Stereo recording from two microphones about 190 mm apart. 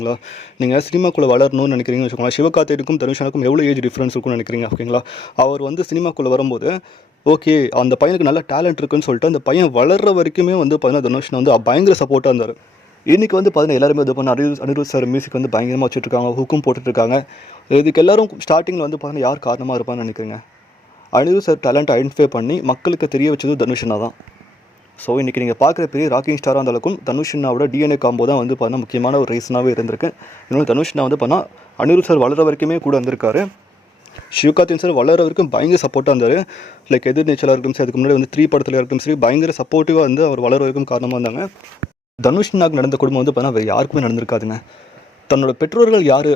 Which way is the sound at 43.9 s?
30° left (ahead or behind).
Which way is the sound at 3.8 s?
30° left (ahead or behind).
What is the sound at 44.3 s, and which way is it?
Speech, 15° left (ahead or behind).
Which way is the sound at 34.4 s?
25° left (ahead or behind).